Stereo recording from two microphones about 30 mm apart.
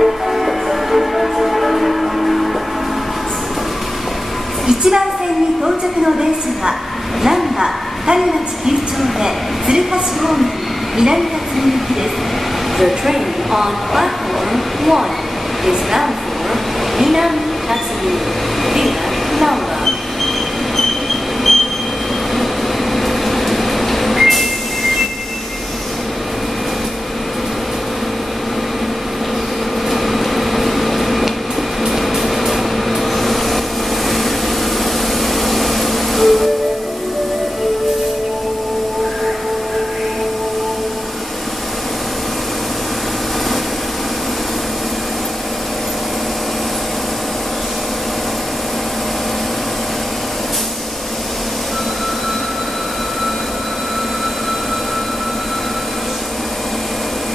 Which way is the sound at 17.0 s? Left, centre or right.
Centre.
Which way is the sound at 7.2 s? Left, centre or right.
Centre.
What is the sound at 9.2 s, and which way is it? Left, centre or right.
A woman's voice, centre.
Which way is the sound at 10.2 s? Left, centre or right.
Centre.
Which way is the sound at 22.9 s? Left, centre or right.
Centre.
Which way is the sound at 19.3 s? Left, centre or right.
Centre.